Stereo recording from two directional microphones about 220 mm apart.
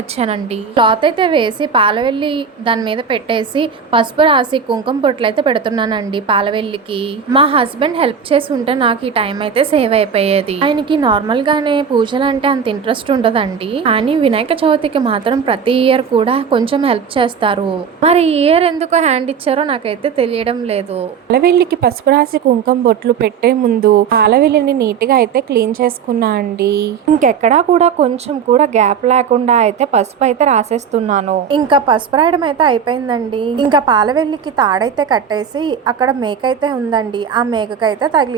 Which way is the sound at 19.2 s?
25° right (ahead or behind).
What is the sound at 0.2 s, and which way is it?
A woman's voice, 25° right (ahead or behind).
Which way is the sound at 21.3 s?
45° right (ahead or behind).